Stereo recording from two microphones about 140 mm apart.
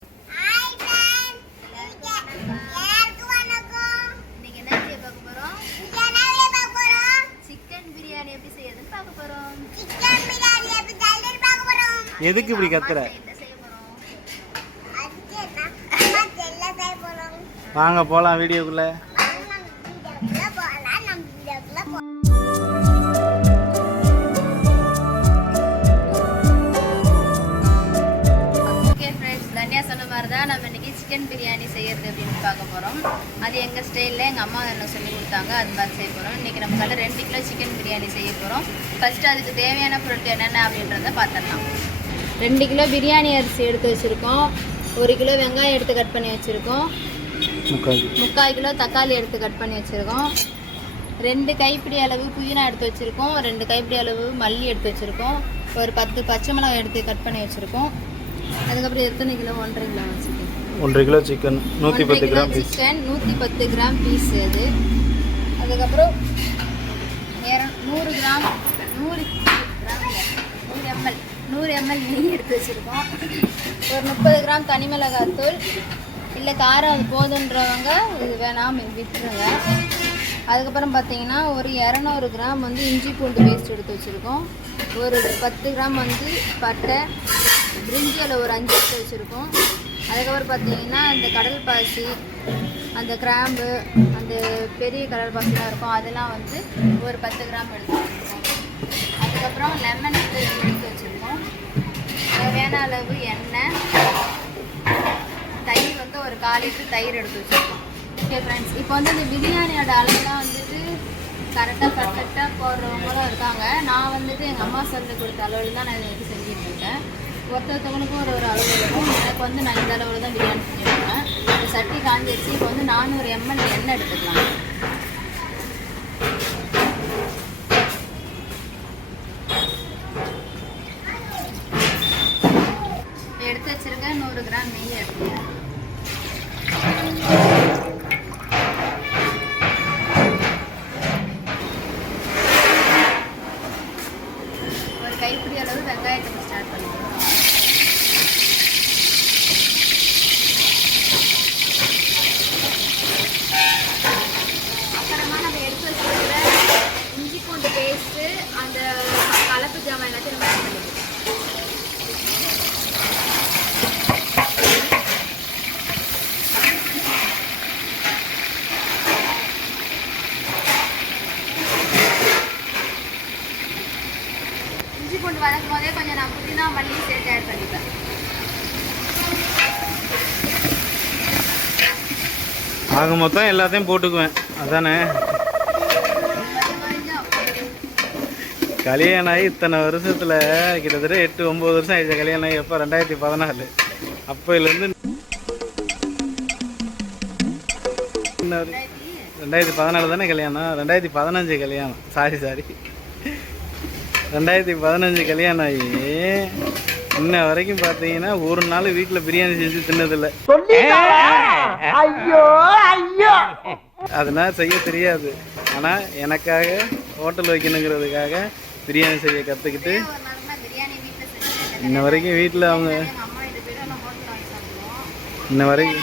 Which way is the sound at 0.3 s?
10° right (ahead or behind).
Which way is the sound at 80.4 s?
30° left (ahead or behind).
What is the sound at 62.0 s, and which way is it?
A woman's voice, 25° left (ahead or behind).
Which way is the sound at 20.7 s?
10° right (ahead or behind).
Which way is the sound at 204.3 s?
5° left (ahead or behind).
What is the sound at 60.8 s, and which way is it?
Speech, centre (ahead or behind).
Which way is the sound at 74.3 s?
30° left (ahead or behind).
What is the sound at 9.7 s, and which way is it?
Children playing, 10° right (ahead or behind).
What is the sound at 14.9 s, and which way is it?
Children playing, 10° right (ahead or behind).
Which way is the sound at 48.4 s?
35° left (ahead or behind).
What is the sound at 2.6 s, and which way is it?
Child singing, 15° right (ahead or behind).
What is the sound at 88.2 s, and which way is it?
Speech, 30° left (ahead or behind).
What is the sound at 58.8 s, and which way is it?
A woman's voice, 30° left (ahead or behind).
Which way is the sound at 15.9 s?
20° right (ahead or behind).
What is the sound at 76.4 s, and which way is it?
A woman's voice, 45° left (ahead or behind).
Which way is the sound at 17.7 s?
30° right (ahead or behind).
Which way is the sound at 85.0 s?
30° left (ahead or behind).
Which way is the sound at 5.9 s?
15° right (ahead or behind).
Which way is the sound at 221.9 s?
10° left (ahead or behind).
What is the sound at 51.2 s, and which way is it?
A woman's voice, 40° left (ahead or behind).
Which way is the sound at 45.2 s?
60° left (ahead or behind).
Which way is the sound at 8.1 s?
20° right (ahead or behind).